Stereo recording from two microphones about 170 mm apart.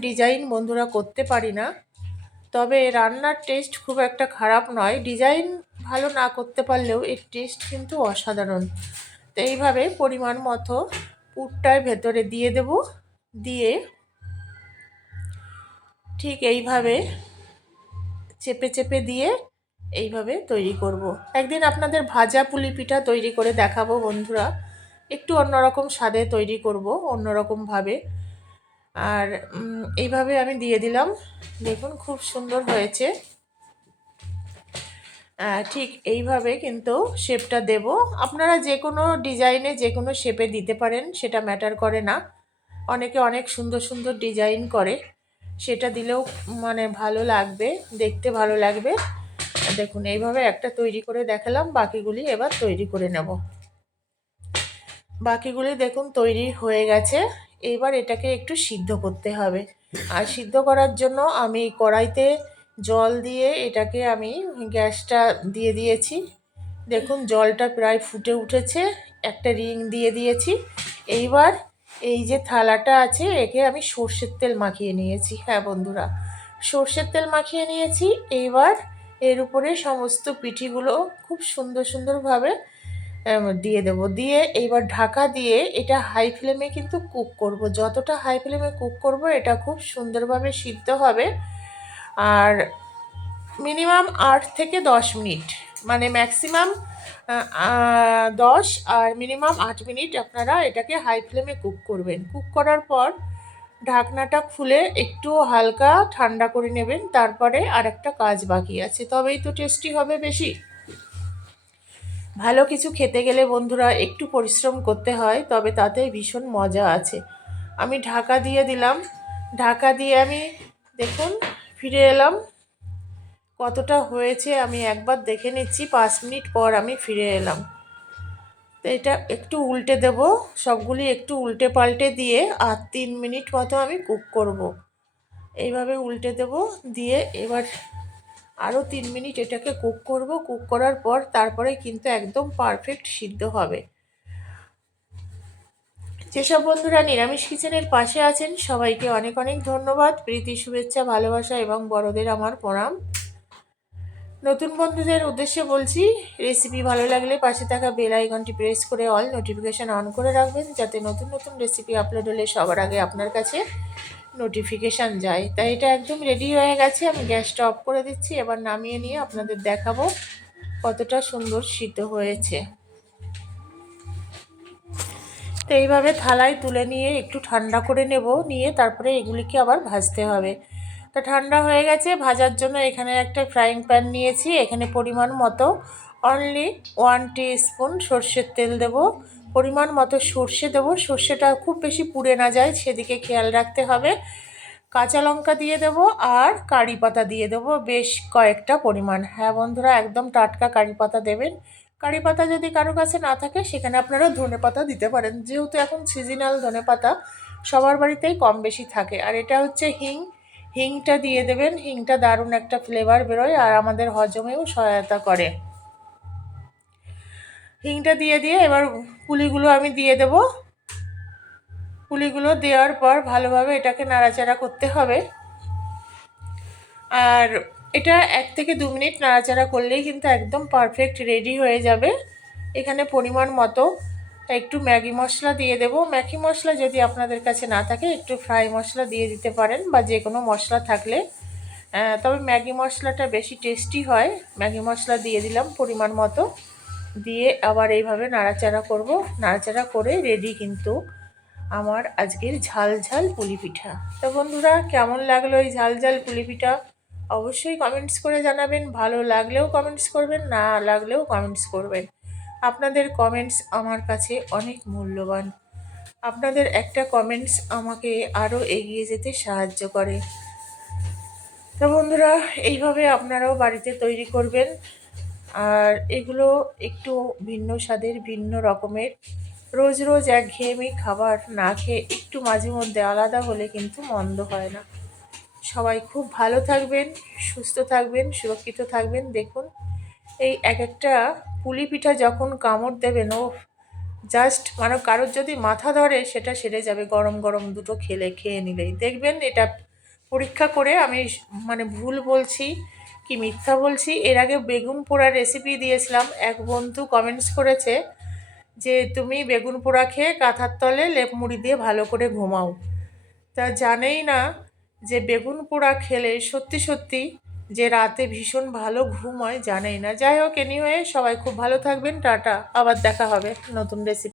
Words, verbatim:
Design বন্ধুরা করতে পারি না, তবে রান্নার টেস্ট খুব একটা খারাপ নয়। ডিজাইন ভালো না করতে পারলেও এর টেস্ট কিন্তু অসাধারণ। তো এইভাবে পরিমাণ মতো পুরটায় ভেতরে দিয়ে দেব, দিয়ে ঠিক এইভাবে চেপে চেপে দিয়ে এইভাবে তৈরি করব। একদিন আপনাদের ভাজা পুলি পিঠা তৈরি করে দেখাবো বন্ধুরা, একটু অন্যরকম স্বাদে তৈরি করব, অন্যরকমভাবে। আর এইভাবে আমি দিয়ে দিলাম, দেখুন খুব সুন্দর হয়েছে। ঠিক এইভাবে কিন্তু শেপটা দেব। আপনারা যে কোনো ডিজাইনে যে কোনো শেপে দিতে পারেন, সেটা ম্যাটার করে না। অনেকে অনেক সুন্দর সুন্দর ডিজাইন করে, সেটা দিলেও মানে ভালো লাগবে, দেখতে ভালো লাগবে। দেখুন এইভাবে একটা তৈরি করে দেখালাম, বাকিগুলি এবার তৈরি করে নেব। বাকিগুলি দেখুন তৈরি হয়ে গেছে। এবার এটাকে একটু সিদ্ধ করতে হবে। আর সিদ্ধ করার জন্য আমি কড়াইতে জল দিয়ে এটাকে আমি গ্যাসটা দিয়ে দিয়েছি। দেখুন জলটা প্রায় ফুটে উঠেছে, একটা রিং দিয়ে দিয়েছি। এইবার এই যে থালাটা আছে, একে আমি সর্ষের তেল মাখিয়ে নিয়েছি। হ্যাঁ বন্ধুরা, সর্ষের তেল মাখিয়ে নিয়েছি। এইবার এর উপরে সমস্ত পিঠিগুলো খুব সুন্দর সুন্দরভাবে দিয়ে দেব। দিয়ে এইবার ঢাকা দিয়ে এটা হাই ফ্লেমে কিন্তু কুক করব। যতটা হাই ফ্লেমে কুক করব এটা খুব সুন্দরভাবে সিদ্ধ হবে। আর মিনিমাম আট থেকে দশ মিনিট, মানে ম্যাক্সিমাম দশ আর মিনিমাম আট মিনিট আপনারা এটাকে হাই ফ্লেমে কুক করবেন। কুক করার পর ঢাকনাটা খুলে একটু হালকা ঠান্ডা করে নেবেন। তারপরে আর একটা কাজ বাকি আছে, তবেই তো টেস্টি হবে বেশি। ভালো কিছু খেতে গেলে বন্ধুরা একটু পরিশ্রম করতে হয়, তবে তাতে ভীষণ মজা আছে। আমি ঢাকা দিয়ে দিলাম। ঢাকা দিয়ে আমি দেখুন ফিরে এলাম। কতটা হয়েছে আমি একবার দেখে নিচ্ছি। পাঁচ মিনিট পর আমি ফিরে এলাম। তো এটা একটু উল্টে দেব, সবগুলি একটু উল্টে পাল্টে দিয়ে আর তিন মিনিট মতো আমি কুক করব। এইভাবে উল্টে দেব, দিয়ে এবার আরও তিন মিনিট এটাকে কুক করব। কুক করার পর তারপরে কিন্তু একদম পারফেক্ট সিদ্ধ হবে। যেসব বন্ধুরা নিরামিষ কিচেনের পাশে আছেন সবাইকে অনেক অনেক ধন্যবাদ, প্রীতি, শুভেচ্ছা, ভালোবাসা এবং বড়দের আমার প্রণাম। নতুন বন্ধুদের উদ্দেশ্যে বলছি, রেসিপি ভালো লাগলে পাশে থাকা বেল আইকনটি প্রেস করে অল নোটিফিকেশান অন করে রাখবেন, যাতে নতুন নতুন রেসিপি আপলোড হলে সবার আগে আপনার কাছে নোটিফিকেশান যায়। তাই এটা একদম রেডি হয়ে গেছে। আমি গ্যাসটা অফ করে দিচ্ছি। এবার নামিয়ে নিয়ে আপনাদের দেখাবো কতটা সুন্দর সিদ্ধ হয়েছে। তো এইভাবে থালায় তুলে নিয়ে একটু ঠান্ডা করে নেব, নিয়ে তারপরে এগুলিকে আবার ভাজতে হবে। তো ঠান্ডা হয়ে গেছে, ভাজার জন্য এখানে একটা ফ্রাইং প্যান নিয়েছি। এখানে পরিমাণ মতো অনলি ওয়ান টিস্পুন সর্ষের তেল দেব, পরিমাণ মতো সর্ষে দেবো। সর্ষেটা খুব বেশি পুড়ে না যায় সেদিকে খেয়াল রাখতে হবে। কাঁচা লঙ্কা দিয়ে দেব আর কারি পাতা দিয়ে দেবো বেশ কয়েকটা পরিমাণ। হ্যাঁ বন্ধুরা, একদম টাটকা কারি পাতা দেবেন। কারি পাতা যদি কারো কাছে না থাকে সেখানে আপনারা ধনে পাতা দিতে পারেন, যেহেতু এখন সিজনাল ধনে পাতা সবার বাড়িতেই কম বেশি থাকে। আর এটা হচ্ছে হিং, হিংটা দিয়ে দেবেন। হিংটা দারুণ একটা ফ্লেভার বেরোয় আর আমাদের হজমেও সহায়তা করে। হিংটা দিয়ে দিয়ে এবার পুলিগুলো আমি দিয়ে দেব। পুলিগুলো দেওয়ার পর ভালোভাবে এটাকে নাড়াচাড়া করতে হবে। আর এটা এক থেকে দু মিনিট নাড়াচাড়া করলেই কিন্তু একদম পারফেক্ট রেডি হয়ে যাবে। এখানে পরিমাণ মতো একটু ম্যাগি মশলা দিয়ে দেব। ম্যাগি মশলা যদি আপনাদের কাছে না থাকে একটু ফ্রাই মশলা দিয়ে দিতে পারেন, বা যে কোনো মশলা থাকলে, তবে ম্যাগি মশলাটা বেশি টেস্টি হয়। ম্যাগি মশলা দিয়ে দিলাম পরিমাণ মতো, দিয়ে আবার এইভাবে নাড়াচাড়া করব। নাড়াচাড়া করে রেডি কিন্তু আমার আজকের ঝাল ঝাল পুলি পিঠা। তো বন্ধুরা, কেমন লাগলো এই ঝাল ঝাল পুলি পিঠা অবশ্যই কমেন্টস করে জানাবেন। ভালো লাগলেও কমেন্টস করবেন, না লাগলেও কমেন্টস করবেন। আপনাদের কমেন্টস আমার কাছে অনেক মূল্যবান। আপনাদের একটা কমেন্টস আমাকে আরও এগিয়ে যেতে সাহায্য করে। তো বন্ধুরা, এইভাবে আপনারাও বাড়িতে তৈরি করবেন। আর এগুলো একটু ভিন্ন স্বাদের, ভিন্ন রকমের। রোজ রোজ একঘেয়েমি খাবার না খেয়ে একটু মাঝে মধ্যে আলাদা হলে কিন্তু মন্দ হয় না। সবাই খুব ভালো থাকবেন, সুস্থ থাকবেন, সুরক্ষিত থাকবেন। দেখুন এই এক একটা পুলি পিঠা যখন কামড় দেবেন, ও জাস্ট মানে কারোর যদি মাথা ধরে সেটা সেরে যাবে গরম গরম দুটো খেলে খেয়ে নিলেই। দেখবেন এটা পরীক্ষা করে আমি মানে ভুল বলছি কি মিথ্যা বলছি। এর আগে বেগুন পোড়া রেসিপি দিয়েছিলাম, এক বন্ধু কমেন্টস করেছে যে তুমি বেগুন পোড়া খেয়ে কাঁথার তলে লেপ মুড়ি দিয়ে ভালো করে ঘুমাও। তা জানেই না যে বেগুন পোড়া খেলে সত্যি সত্যি যে রাতে ভীষণ ভালো ঘুম হয়, জানেই না। যাই হোক, এনিওয়ে সবাই খুব ভালো থাকবেন। টাটা, আবার দেখা হবে নতুন রেসিপি।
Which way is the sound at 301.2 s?
5° left (ahead or behind).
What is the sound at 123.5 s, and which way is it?
A woman's voice, 10° left (ahead or behind).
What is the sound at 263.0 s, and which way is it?
Speech, 5° left (ahead or behind).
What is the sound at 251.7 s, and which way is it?
A woman's voice, 5° right (ahead or behind).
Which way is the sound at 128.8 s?
5° left (ahead or behind).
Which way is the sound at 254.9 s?
5° left (ahead or behind).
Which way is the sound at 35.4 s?
5° right (ahead or behind).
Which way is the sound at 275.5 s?
10° left (ahead or behind).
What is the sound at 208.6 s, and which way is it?
A woman's voice, 10° right (ahead or behind).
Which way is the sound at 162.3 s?
Centre (ahead or behind).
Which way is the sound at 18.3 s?
Centre (ahead or behind).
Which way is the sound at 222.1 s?
Centre (ahead or behind).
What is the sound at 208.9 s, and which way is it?
A woman's voice, 5° left (ahead or behind).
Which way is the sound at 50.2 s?
Centre (ahead or behind).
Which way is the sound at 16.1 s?
Centre (ahead or behind).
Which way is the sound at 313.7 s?
5° left (ahead or behind).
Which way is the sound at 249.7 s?
5° right (ahead or behind).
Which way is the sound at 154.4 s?
10° left (ahead or behind).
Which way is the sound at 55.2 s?
Centre (ahead or behind).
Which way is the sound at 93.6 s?
Centre (ahead or behind).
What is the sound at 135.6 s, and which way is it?
A woman's voice, 5° left (ahead or behind).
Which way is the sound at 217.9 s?
5° left (ahead or behind).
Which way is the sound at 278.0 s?
Centre (ahead or behind).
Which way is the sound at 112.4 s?
10° left (ahead or behind).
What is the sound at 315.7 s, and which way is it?
A woman's voice, 5° left (ahead or behind).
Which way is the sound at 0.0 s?
Centre (ahead or behind).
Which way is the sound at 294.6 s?
5° left (ahead or behind).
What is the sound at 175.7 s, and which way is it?
A woman's voice, 5° left (ahead or behind).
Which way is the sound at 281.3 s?
5° left (ahead or behind).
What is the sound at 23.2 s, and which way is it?
A woman's voice, 5° right (ahead or behind).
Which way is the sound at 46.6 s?
5° right (ahead or behind).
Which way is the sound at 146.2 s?
10° left (ahead or behind).